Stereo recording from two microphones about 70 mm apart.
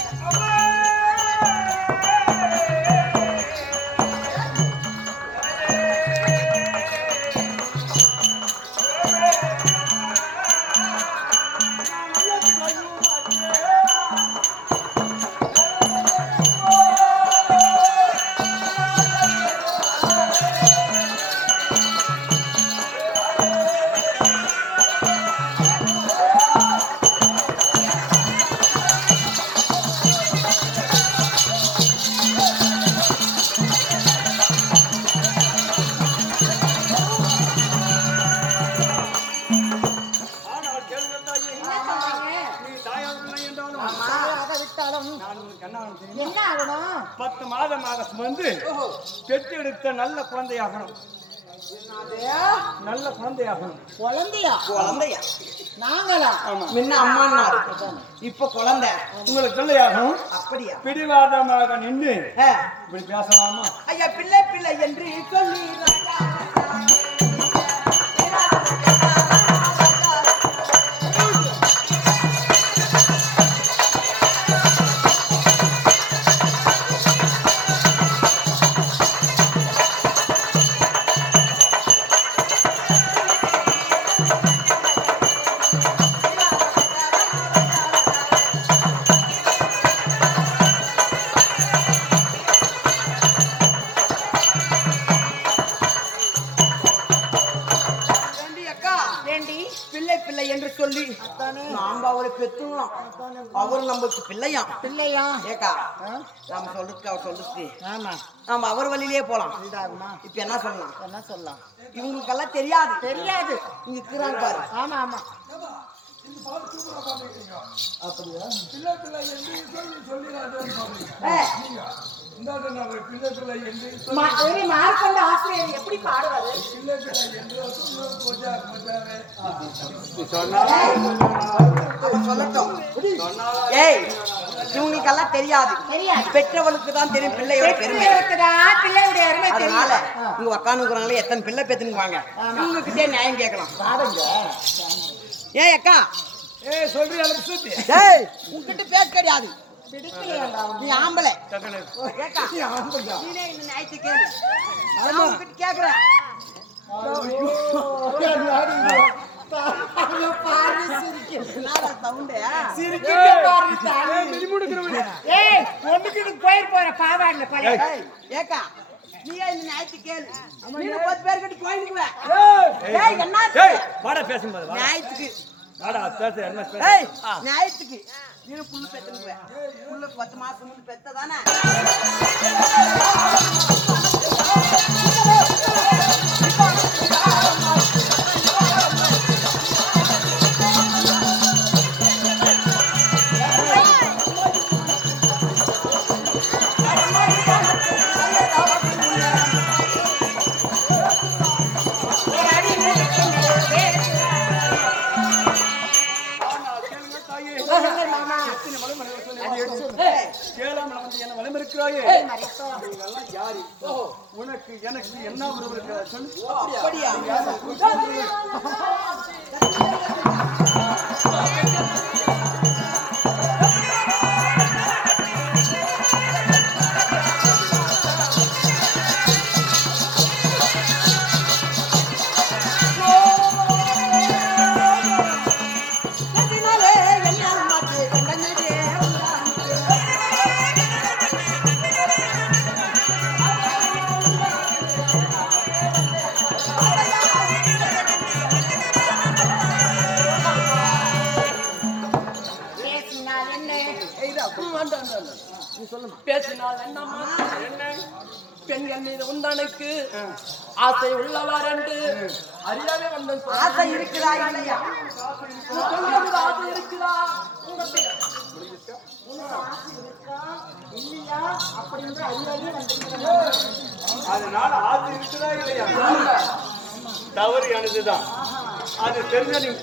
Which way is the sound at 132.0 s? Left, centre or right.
Right.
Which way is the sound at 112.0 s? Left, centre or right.
Left.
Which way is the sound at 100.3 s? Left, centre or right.
Centre.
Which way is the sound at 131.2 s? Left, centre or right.
Right.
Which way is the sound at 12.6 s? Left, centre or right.
Centre.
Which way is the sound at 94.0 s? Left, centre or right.
Centre.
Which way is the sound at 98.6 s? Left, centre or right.
Centre.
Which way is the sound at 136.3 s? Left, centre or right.
Right.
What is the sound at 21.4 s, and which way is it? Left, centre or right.
Music, centre.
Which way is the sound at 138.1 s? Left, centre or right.
Centre.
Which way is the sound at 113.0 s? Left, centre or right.
Right.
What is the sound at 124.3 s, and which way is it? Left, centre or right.
Speech, right.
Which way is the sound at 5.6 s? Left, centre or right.
Left.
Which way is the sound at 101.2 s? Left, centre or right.
Right.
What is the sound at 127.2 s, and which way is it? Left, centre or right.
Speech, right.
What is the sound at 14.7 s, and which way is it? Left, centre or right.
Music, right.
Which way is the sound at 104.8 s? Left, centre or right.
Right.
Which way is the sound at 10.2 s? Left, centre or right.
Centre.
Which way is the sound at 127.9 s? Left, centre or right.
Right.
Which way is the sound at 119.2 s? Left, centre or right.
Right.